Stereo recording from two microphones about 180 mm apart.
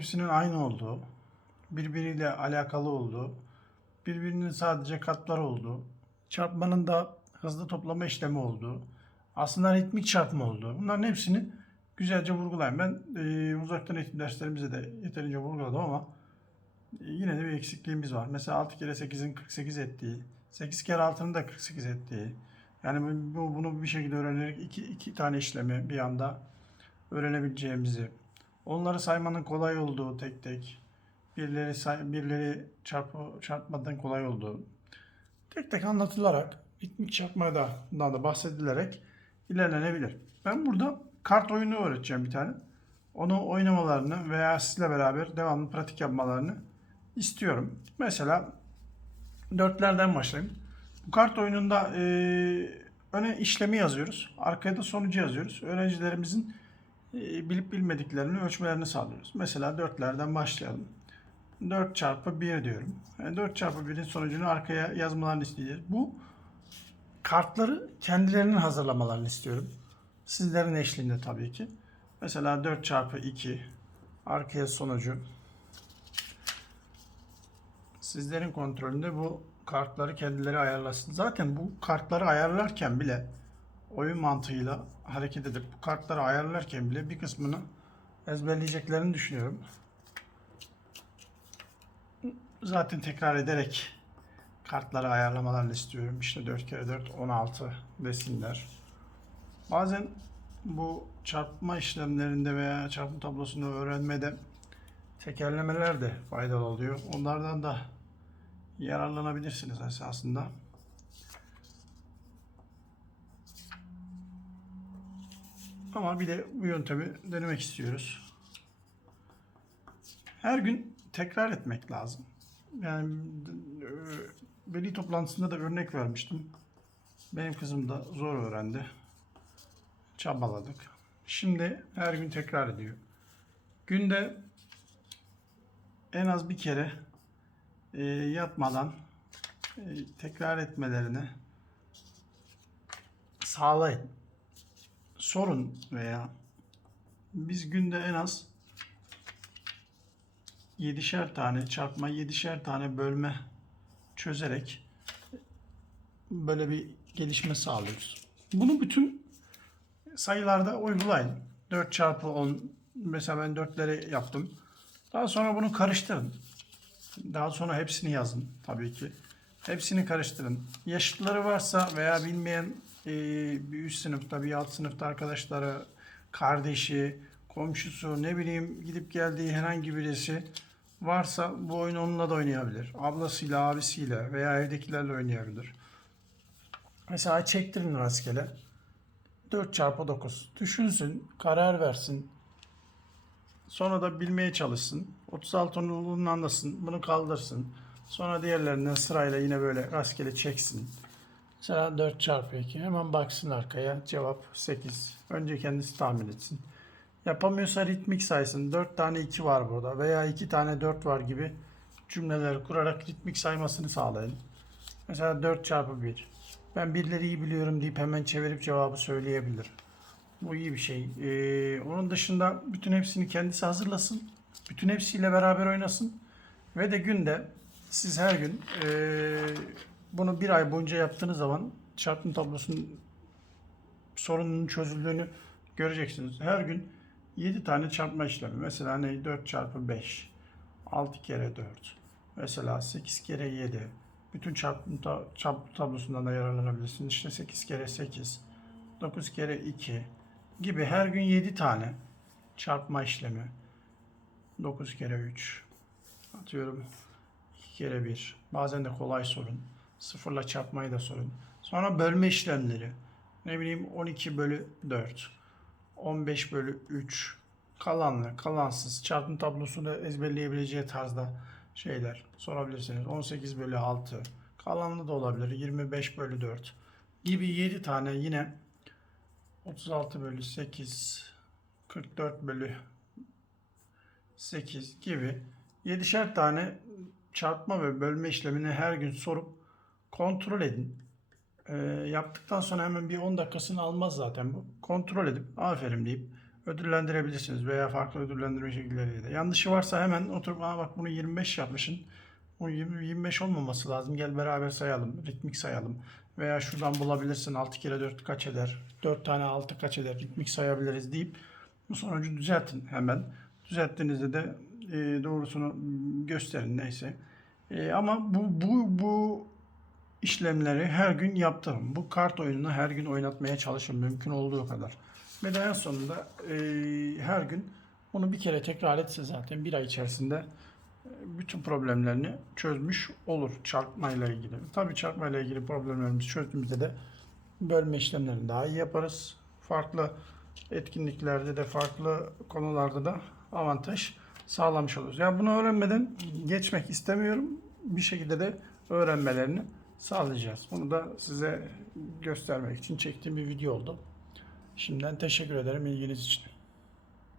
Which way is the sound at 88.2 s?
15° right (ahead or behind).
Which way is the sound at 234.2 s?
5° left (ahead or behind).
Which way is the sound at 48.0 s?
5° left (ahead or behind).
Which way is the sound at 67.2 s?
10° right (ahead or behind).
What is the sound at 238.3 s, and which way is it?
Speech, 15° left (ahead or behind).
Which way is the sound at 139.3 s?
20° left (ahead or behind).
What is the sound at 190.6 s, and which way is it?
Speech, 25° right (ahead or behind).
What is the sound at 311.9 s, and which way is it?
Speech, 10° left (ahead or behind).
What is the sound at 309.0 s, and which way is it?
Speech, 35° right (ahead or behind).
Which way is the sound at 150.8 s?
5° left (ahead or behind).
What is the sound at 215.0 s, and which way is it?
Speech, 10° right (ahead or behind).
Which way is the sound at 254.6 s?
10° left (ahead or behind).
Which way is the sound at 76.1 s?
20° left (ahead or behind).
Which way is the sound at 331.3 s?
5° left (ahead or behind).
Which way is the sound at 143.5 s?
10° right (ahead or behind).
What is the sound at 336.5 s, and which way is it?
Speech, 15° right (ahead or behind).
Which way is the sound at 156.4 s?
25° right (ahead or behind).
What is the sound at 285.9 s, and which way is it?
A man's voice, 15° right (ahead or behind).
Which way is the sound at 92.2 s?
5° right (ahead or behind).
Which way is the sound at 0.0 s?
5° left (ahead or behind).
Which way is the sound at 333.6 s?
5° left (ahead or behind).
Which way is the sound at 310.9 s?
5° right (ahead or behind).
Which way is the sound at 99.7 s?
Centre (ahead or behind).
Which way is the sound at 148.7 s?
20° left (ahead or behind).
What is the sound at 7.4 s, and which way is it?
Speech, centre (ahead or behind).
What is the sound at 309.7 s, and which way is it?
Speech, 45° right (ahead or behind).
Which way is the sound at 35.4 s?
10° right (ahead or behind).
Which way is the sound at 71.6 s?
5° left (ahead or behind).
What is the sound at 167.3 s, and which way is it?
Speech, centre (ahead or behind).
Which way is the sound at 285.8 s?
15° right (ahead or behind).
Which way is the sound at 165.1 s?
5° right (ahead or behind).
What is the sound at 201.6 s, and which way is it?
Speech, 30° right (ahead or behind).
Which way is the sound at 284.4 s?
5° left (ahead or behind).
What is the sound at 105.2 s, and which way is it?
Speech, 10° right (ahead or behind).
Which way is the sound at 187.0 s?
15° right (ahead or behind).